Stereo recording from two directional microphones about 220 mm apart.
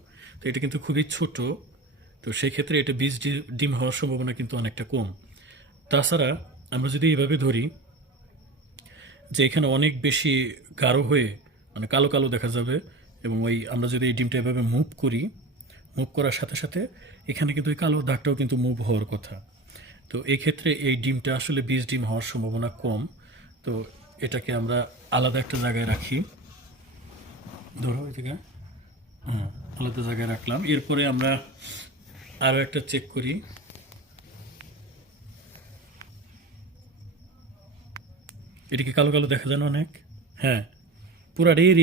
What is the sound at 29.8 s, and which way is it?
Speech, 45° right (ahead or behind).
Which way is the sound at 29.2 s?
25° right (ahead or behind).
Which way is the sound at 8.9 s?
55° right (ahead or behind).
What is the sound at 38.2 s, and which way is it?
Speech, 55° right (ahead or behind).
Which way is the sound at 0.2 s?
55° right (ahead or behind).